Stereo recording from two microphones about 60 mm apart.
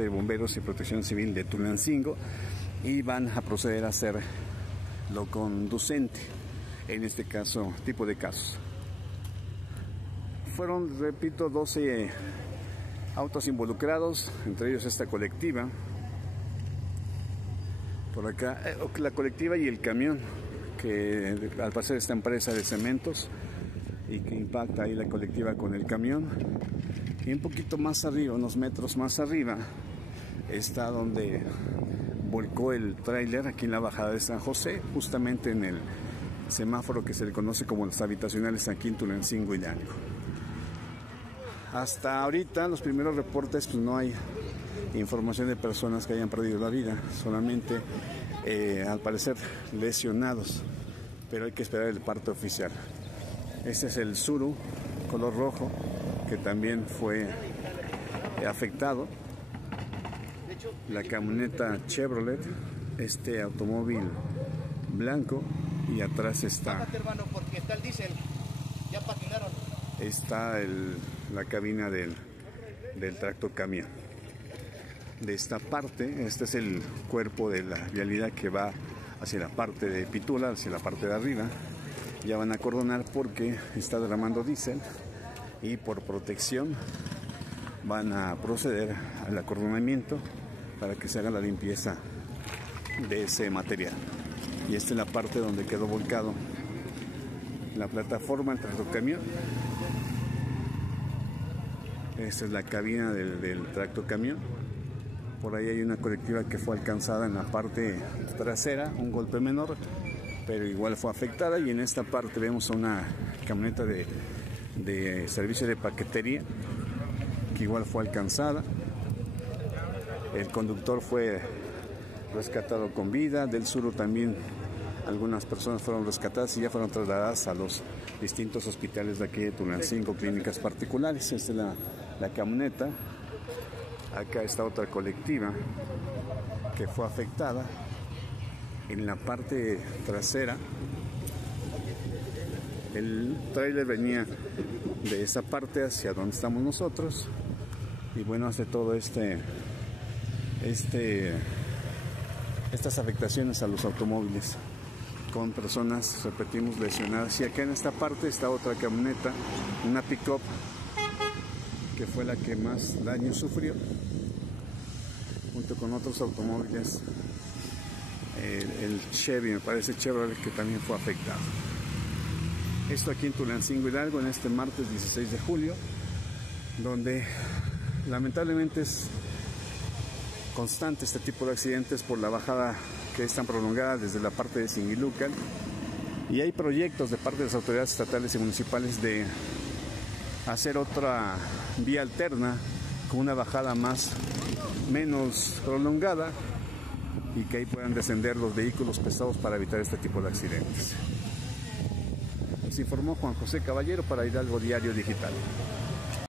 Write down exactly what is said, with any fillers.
de Bomberos y Protección Civil de Tulancingo y van a proceder a hacer lo conducente en este caso, tipo de casos. Fueron, repito, doce autos involucrados, entre ellos esta colectiva. Por acá, eh, la colectiva y el camión, que al parecer esta empresa de cementos, y que impacta ahí la colectiva con el camión. Y un poquito más arriba, unos metros más arriba, está donde volcó el tráiler, aquí en la bajada de San José, justamente en el semáforo que se le conoce como los habitacionales aquí en Tulancingo y Hidalgo. Hasta ahorita, los primeros reportes, pues no hay información de personas que hayan perdido la vida, solamente eh, al parecer lesionados, pero hay que esperar el parte oficial. Este es el Tsuru, color rojo, que también fue eh, afectado. La camioneta Chevrolet, este automóvil blanco, y atrás está está el, la cabina del, del tractocamión. De esta parte, este es el cuerpo de la vialidad que va hacia la parte de Pitula, hacia la parte de arriba. Ya van a acordonar porque está derramando diésel y por protección van a proceder al acordonamiento para que se haga la limpieza de ese material. Y esta es la parte donde quedó volcado la plataforma, el tractocamión. Esta es la cabina del, del tractocamión. Por ahí hay una colectiva que fue alcanzada en la parte trasera, un golpe menor, pero igual fue afectada. Y en esta parte vemos a una camioneta de, de servicio de paquetería que igual fue alcanzada. El conductor fue rescatado con vida. Del Tsuru también algunas personas fueron rescatadas y ya fueron trasladadas a los distintos hospitales de aquí de Tulancingo, clínicas particulares. Esta es la, la camioneta. Acá está otra colectiva que fue afectada en la parte trasera. El tráiler venía de esa parte hacia donde estamos nosotros, y bueno, hace todo este este estas afectaciones a los automóviles con personas, repetimos, lesionadas. Y acá en esta parte está otra camioneta, una pick-up, que fue la que más daño sufrió, junto con otros automóviles. El, el Chevy, me parece Chevrolet, que también fue afectado. Esto aquí en Tulancingo Hidalgo, en este martes dieciséis de julio, donde lamentablemente es constante este tipo de accidentes por la bajada que es tan prolongada desde la parte de Singilucan. Y hay proyectos de parte de las autoridades estatales y municipales de hacer otra vía alterna con una bajada más menos prolongada, y que ahí puedan descender los vehículos pesados para evitar este tipo de accidentes. Se informó Juan José Caballero para Hidalgo Diario Digital.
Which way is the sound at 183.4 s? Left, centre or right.
Left.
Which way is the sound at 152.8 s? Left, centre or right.
Left.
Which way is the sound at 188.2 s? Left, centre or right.
Left.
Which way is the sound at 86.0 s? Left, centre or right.
Centre.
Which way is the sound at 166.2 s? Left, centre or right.
Centre.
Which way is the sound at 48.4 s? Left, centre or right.
Left.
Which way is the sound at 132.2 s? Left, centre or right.
Left.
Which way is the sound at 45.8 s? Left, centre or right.
Left.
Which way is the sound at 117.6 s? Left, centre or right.
Left.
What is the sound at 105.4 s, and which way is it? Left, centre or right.
Speech, left.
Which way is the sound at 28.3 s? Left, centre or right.
Left.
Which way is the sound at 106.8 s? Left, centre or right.
Left.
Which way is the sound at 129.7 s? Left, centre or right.
Left.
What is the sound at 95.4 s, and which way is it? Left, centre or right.
Speech, left.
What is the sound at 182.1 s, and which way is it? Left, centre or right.
Speech, centre.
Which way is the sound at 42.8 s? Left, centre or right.
Left.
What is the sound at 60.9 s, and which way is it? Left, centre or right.
Speech, left.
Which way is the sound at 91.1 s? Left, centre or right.
Left.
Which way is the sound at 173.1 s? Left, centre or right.
Centre.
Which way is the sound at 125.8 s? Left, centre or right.
Left.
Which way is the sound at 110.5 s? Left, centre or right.
Left.